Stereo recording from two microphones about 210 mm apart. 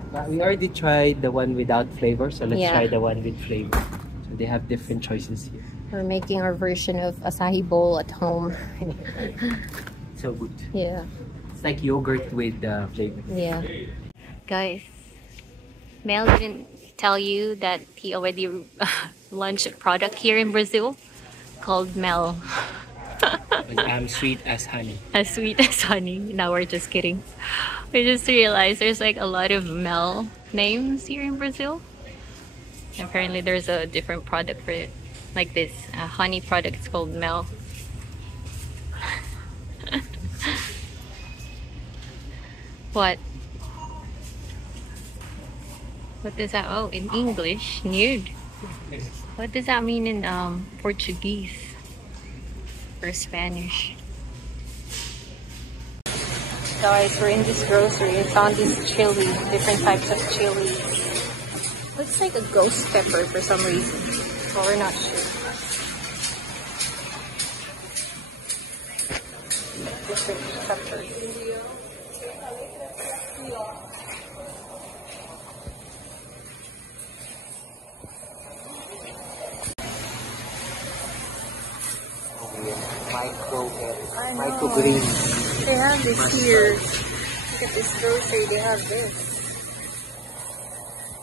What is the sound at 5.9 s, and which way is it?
A woman's voice, 15° left (ahead or behind).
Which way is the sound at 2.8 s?
35° left (ahead or behind).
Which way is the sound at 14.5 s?
5° left (ahead or behind).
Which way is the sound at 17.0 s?
Centre (ahead or behind).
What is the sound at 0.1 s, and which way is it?
A woman's voice, 10° left (ahead or behind).